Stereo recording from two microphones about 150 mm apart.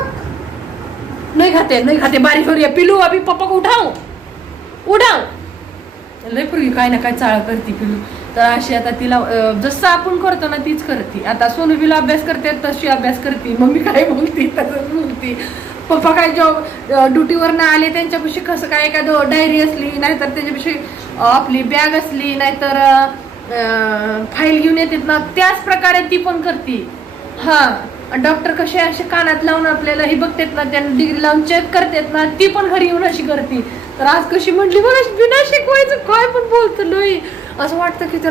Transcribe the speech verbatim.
नहीं खाते नहीं खाते, बारिश हो रही है। पिलू अभी पप्पा को उठाऊ उठाऊ, लय पूर्वी काय ना काय चाळ करते पिलू. तर अशी आता तिला जसं आपण करतो ना तीच करते. आता सोनूला अभ्यास करते तशी अभ्यास करते, मम्मी काय बोलते तसंच बोलते. पप्पा काय जो ड्युटीवर ना आले त्यांच्यापाशी कसं काय एखादं डायरी असली, नाहीतर त्यांच्यापाशी आपली बॅग असली, नाहीतर फाईल घेऊन येतात ना, त्याच प्रकारे ती पण करते. हा डॉक्टर कसे असे कानात लावून आपल्याला हे बघतात ना, त्यांना डिग्री लावून चेक करतात ना, ती पण घरी येऊन अशी करते. तर आज कशी म्हटली बरं बिना शिकवायचं काय पण बोलतो, लई असं वाटतं की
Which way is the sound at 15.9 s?
15° left (ahead or behind).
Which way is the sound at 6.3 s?
Centre (ahead or behind).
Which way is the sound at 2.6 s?
Centre (ahead or behind).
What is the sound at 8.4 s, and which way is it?
A woman's voice, 5° left (ahead or behind).